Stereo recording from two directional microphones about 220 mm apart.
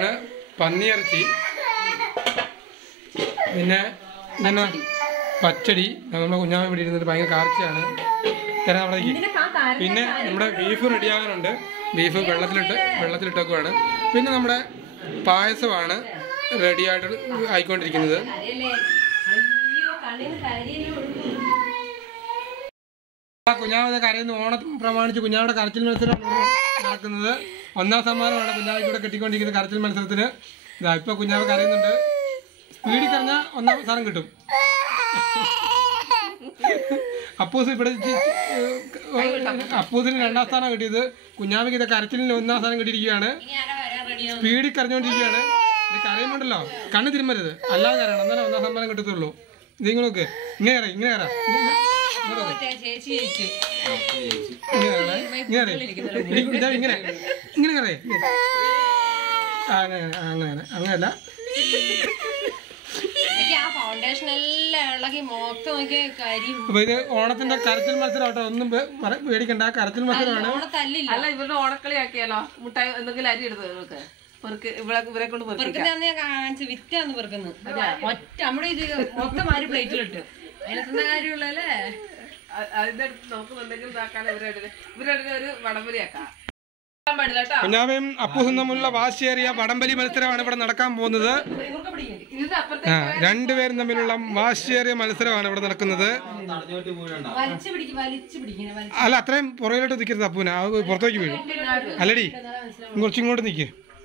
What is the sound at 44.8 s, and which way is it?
Speech, 20° right (ahead or behind).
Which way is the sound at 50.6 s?
25° right (ahead or behind).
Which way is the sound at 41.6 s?
35° right (ahead or behind).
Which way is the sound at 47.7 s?
20° right (ahead or behind).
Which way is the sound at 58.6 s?
25° right (ahead or behind).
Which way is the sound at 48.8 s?
45° right (ahead or behind).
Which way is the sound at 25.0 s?
30° right (ahead or behind).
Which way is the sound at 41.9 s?
15° right (ahead or behind).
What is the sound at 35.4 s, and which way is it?
Laughter, 10° right (ahead or behind).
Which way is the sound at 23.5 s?
40° right (ahead or behind).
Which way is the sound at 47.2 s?
45° right (ahead or behind).